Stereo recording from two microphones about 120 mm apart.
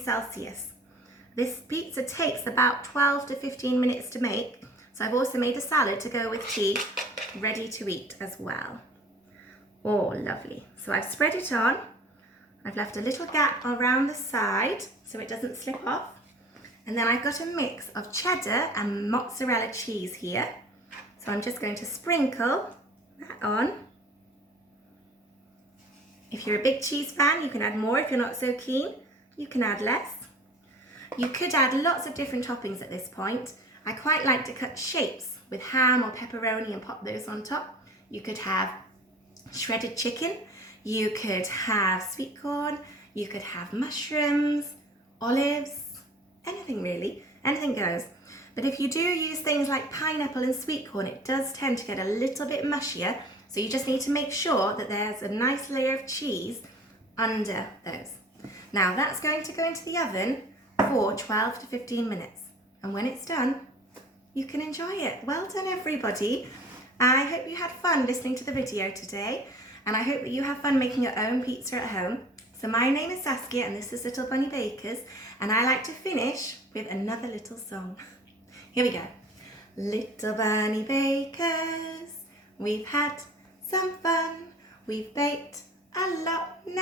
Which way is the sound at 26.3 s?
25° left (ahead or behind).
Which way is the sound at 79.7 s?
25° left (ahead or behind).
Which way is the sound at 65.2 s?
30° left (ahead or behind).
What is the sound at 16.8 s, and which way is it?
A woman's voice, 25° left (ahead or behind).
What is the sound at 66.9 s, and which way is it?
A woman's voice, 25° left (ahead or behind).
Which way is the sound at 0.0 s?
25° left (ahead or behind).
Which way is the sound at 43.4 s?
30° left (ahead or behind).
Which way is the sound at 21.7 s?
25° left (ahead or behind).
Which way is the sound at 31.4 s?
25° left (ahead or behind).